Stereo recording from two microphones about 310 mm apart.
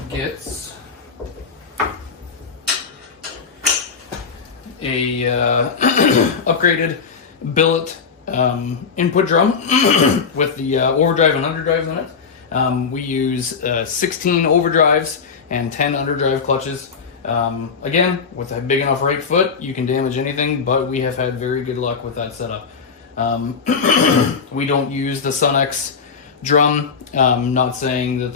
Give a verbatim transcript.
gets a uh, upgraded billet um, input drum with the uh, overdrive and underdrives on it. Um, we use uh, sixteen overdrives and ten underdrive clutches. Um, again, with a big enough rake foot, you can damage anything, but we have had very good luck with that setup. Um, we don't use the Sunex drum. Um, not saying that the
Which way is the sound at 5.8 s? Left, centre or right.
Left.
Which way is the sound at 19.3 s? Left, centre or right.
Left.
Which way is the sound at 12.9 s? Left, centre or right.
Left.